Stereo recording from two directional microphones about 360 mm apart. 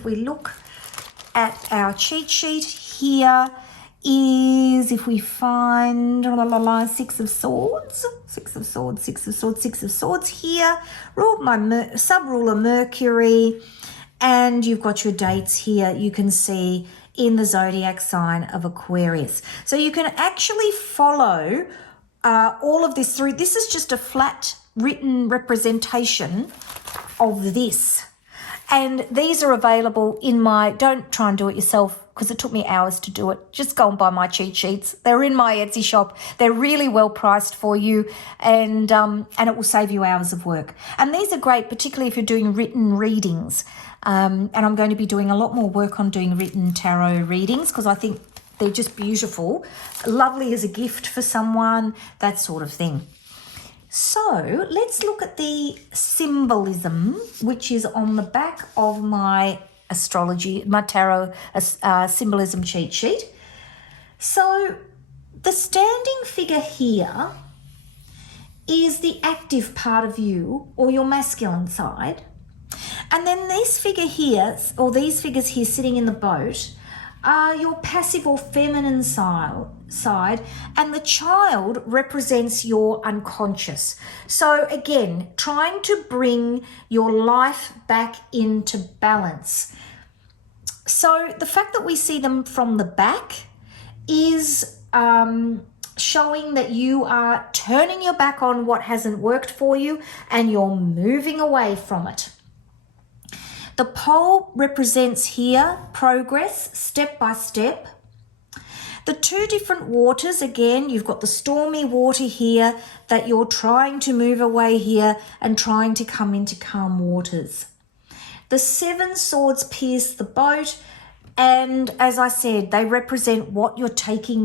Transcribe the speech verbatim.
we look at our cheat sheet, here is, if we find la, la, la, six of swords, six of swords, six of swords, six of swords here, ruled by Mer- sub-ruler Mercury, and you've got your dates here, you can see in the zodiac sign of Aquarius. So you can actually follow uh, all of this through. This is just a flat written representation of this. And these are available in my, don't try and do it yourself because it took me hours to do it. Just go and buy my cheat sheets. They're in my Etsy shop. They're really well priced for you, and um, and it will save you hours of work. And these are great, particularly if you're doing written readings. Um, and I'm going to be doing a lot more work on doing written tarot readings because I think they're just beautiful, lovely as a gift for someone, that sort of thing. So let's look at the symbolism, which is on the back of my astrology, my tarot uh, symbolism cheat sheet. So the standing figure here is the active part of you, or your masculine side. And then this figure here, or these figures here sitting in the boat, are your passive or feminine side, and the child represents your unconscious. So again, trying to bring your life back into balance. So the fact that we see them from the back is um, showing that you are turning your back on what hasn't worked for you and you're moving away from it. The pole represents here progress, step by step. The two different waters, again, you've got the stormy water here that you're trying to move away here and trying to come into calm waters. The seven swords pierce the boat, and as I said, they represent what you're taking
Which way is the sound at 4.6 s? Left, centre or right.
Centre.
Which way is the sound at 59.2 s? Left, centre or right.
Centre.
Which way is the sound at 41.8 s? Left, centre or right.
Centre.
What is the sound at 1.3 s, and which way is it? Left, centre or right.
A woman's voice, centre.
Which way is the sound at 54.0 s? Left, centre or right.
Centre.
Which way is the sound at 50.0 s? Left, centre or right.
Centre.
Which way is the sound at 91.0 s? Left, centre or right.
Centre.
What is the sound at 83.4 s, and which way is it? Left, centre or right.
A woman's voice, centre.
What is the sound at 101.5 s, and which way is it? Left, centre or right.
A woman's voice, centre.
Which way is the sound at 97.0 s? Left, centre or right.
Centre.